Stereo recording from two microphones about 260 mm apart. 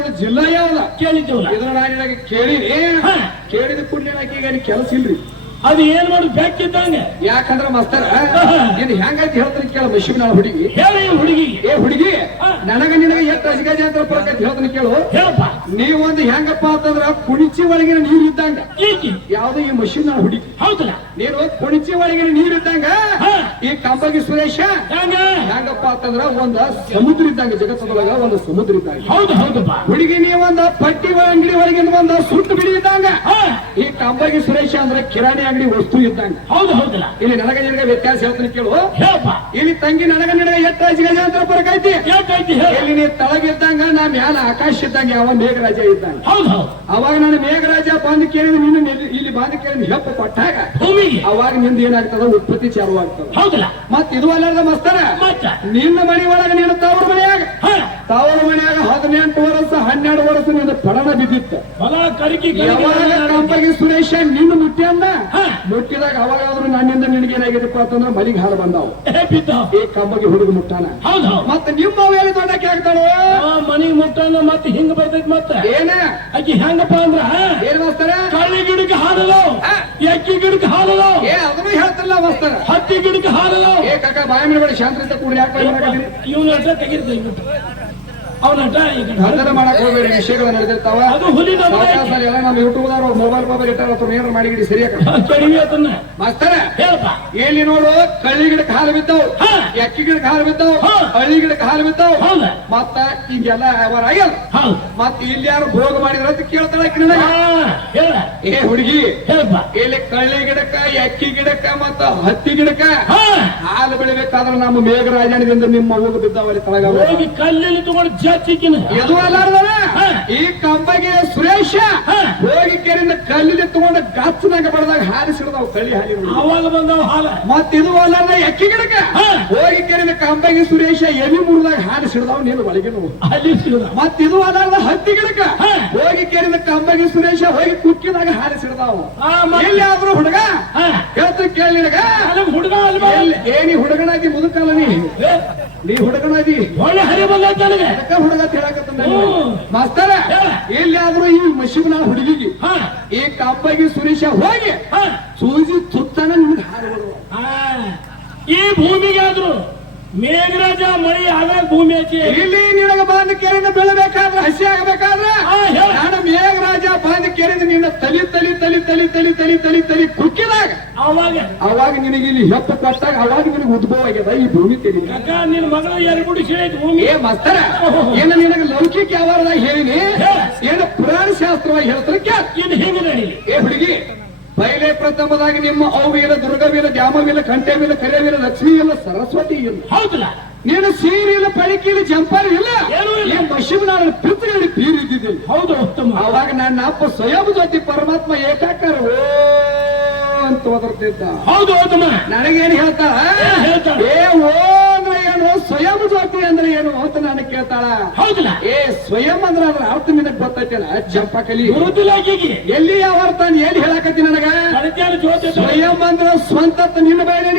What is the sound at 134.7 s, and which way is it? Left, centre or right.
A man's voice, right.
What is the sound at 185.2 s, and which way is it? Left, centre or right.
A man's voice, right.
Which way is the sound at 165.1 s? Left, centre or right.
Right.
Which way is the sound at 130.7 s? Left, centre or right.
Right.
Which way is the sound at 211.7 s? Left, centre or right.
Right.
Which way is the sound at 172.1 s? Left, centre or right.
Right.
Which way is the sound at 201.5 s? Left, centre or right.
Right.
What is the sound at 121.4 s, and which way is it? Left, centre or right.
A man's voice, right.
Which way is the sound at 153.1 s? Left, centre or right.
Right.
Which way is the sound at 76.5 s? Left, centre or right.
Right.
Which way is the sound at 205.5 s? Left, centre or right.
Right.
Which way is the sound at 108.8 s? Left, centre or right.
Right.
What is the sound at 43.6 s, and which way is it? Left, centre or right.
A man's voice, right.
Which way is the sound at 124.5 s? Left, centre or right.
Right.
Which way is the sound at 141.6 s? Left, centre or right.
Right.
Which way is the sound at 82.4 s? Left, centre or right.
Right.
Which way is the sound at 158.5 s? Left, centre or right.
Right.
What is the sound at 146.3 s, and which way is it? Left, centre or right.
A man's voice, right.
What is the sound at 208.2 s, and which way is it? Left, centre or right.
A man's voice, right.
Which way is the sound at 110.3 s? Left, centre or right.
Right.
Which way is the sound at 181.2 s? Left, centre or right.
Right.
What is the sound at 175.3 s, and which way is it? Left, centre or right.
A man's voice, right.